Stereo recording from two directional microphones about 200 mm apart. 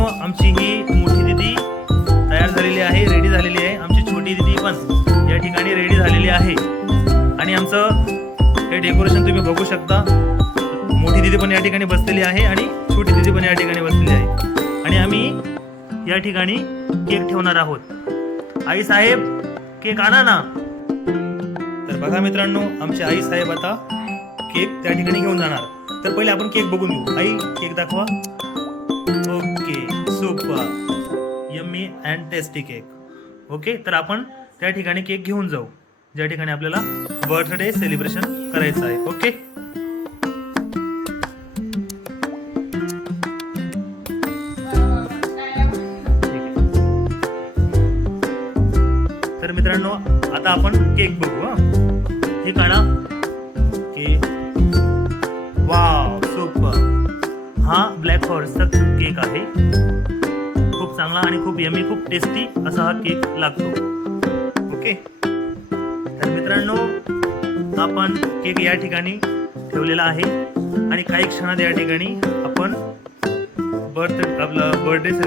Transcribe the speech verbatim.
आमची ही मोठी दिदी तयार झालेली आहे, रेडी झालेली आहे. आमची छोटी दिदी पण या ठिकाणी रेडी झालेली आहे. आणि आमचं हे डेकोरेशन तुम्ही बघू शकता. मोठी दिदी पण या ठिकाणी बसलेली आहे आणि छोटी दिदी पण या ठिकाणी बसलेली आहे. आणि आम्ही या ठिकाणी केक ठेवणार आहोत. आई साहेब केक आणा ना. तर बघा मित्रांनो, आमचे आई साहेब आता केक त्या ठिकाणी घेऊन जाणार. तर पहिले आपण केक बघून घेऊ. आई केक दाखवा. Okay, super yummy and tasty cake. Okay, तर आपण त्या ठिकाणी केक घेऊन जाऊ ज्या ठिकाणी आपल्याला बर्थडे सेलिब्रेशन करायचं आहे. ओके, तर मित्रांनो आता आपण केक बघू. हा, हे काढा केक. Wow, super. हा ब्लॅक फॉरेस्टचा केक आहे. खूप चांगला आणि खूप यम्मी, खूप टेस्टी असा हा केक लागतो. ओके, तर मित्रांनो आपण केक या ठिकाणी ठेवलेला आहे आणि काही क्षणात या ठिकाणी आपण बर्थ आपला बर्थडे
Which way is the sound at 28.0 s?
Centre (ahead or behind).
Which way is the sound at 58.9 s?
10° right (ahead or behind).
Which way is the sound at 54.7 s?
Centre (ahead or behind).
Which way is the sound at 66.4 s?
15° right (ahead or behind).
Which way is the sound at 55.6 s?
15° right (ahead or behind).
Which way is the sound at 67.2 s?
Centre (ahead or behind).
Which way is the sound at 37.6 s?
Centre (ahead or behind).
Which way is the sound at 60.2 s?
Centre (ahead or behind).